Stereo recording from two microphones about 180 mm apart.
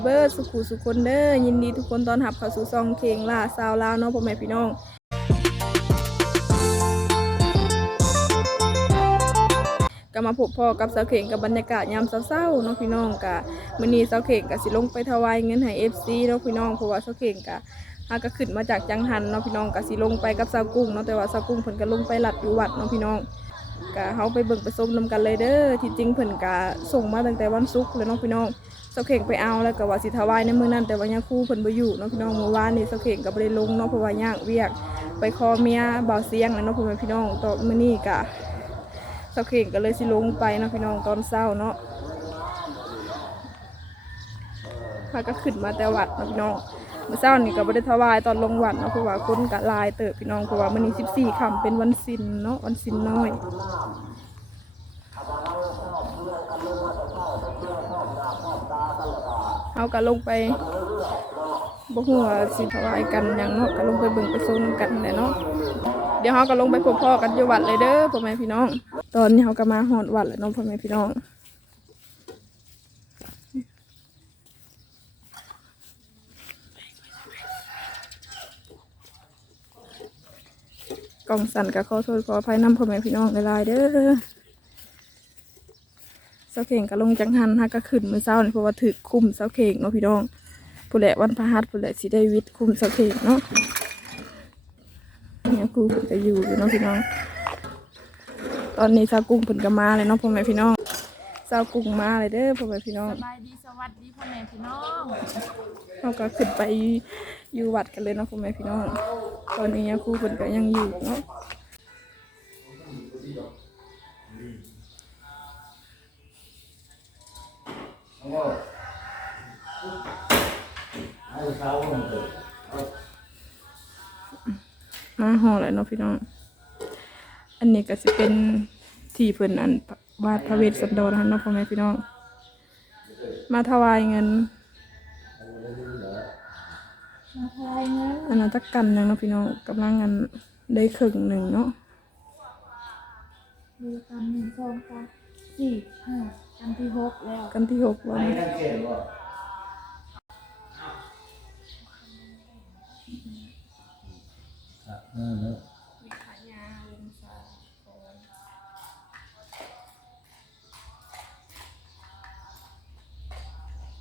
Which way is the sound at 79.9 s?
50° left (ahead or behind).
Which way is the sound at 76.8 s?
70° left (ahead or behind).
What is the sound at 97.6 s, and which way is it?
Dog, 75° right (ahead or behind).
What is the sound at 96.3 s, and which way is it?
Speech, 55° right (ahead or behind).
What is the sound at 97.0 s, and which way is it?
Chicken, 60° right (ahead or behind).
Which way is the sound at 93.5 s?
70° right (ahead or behind).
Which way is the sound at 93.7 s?
65° right (ahead or behind).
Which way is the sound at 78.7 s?
40° left (ahead or behind).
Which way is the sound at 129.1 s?
5° left (ahead or behind).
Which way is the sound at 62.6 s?
5° left (ahead or behind).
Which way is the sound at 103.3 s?
5° left (ahead or behind).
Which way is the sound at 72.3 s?
70° left (ahead or behind).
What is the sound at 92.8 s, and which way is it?
Speech, 65° right (ahead or behind).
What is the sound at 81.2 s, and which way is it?
Speech, 10° left (ahead or behind).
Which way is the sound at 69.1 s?
15° left (ahead or behind).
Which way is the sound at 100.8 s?
20° right (ahead or behind).